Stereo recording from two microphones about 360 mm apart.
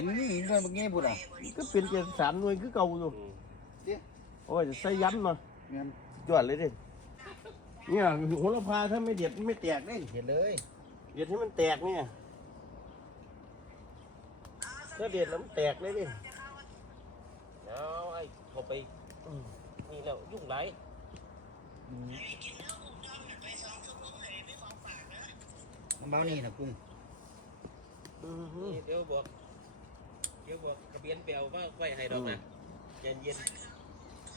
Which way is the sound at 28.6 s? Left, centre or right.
Right.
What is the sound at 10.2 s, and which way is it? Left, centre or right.
Speech, right.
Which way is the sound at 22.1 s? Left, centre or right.
Centre.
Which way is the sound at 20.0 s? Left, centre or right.
Centre.